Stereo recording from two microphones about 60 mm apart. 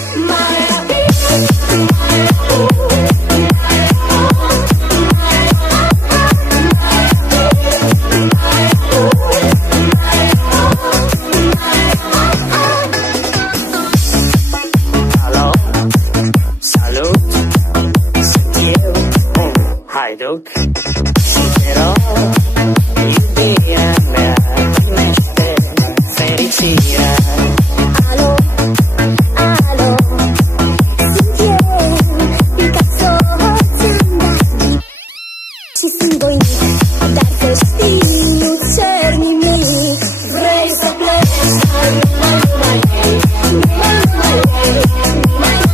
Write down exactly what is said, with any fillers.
Hajduk, però iubirea mea primește fericirea. Alo, alo, sunt eu, Picasso, ți-am dat și sunt voinic, dar să știi, nu cer nimic. Vrei să pleci, dar nu mai, nu mai ei, nu mai, nu mai ei.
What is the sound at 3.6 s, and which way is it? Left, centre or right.
Music, left.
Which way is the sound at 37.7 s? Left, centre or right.
Left.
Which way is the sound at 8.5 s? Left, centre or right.
Left.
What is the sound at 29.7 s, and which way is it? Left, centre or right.
Music, left.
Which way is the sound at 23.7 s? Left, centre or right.
Left.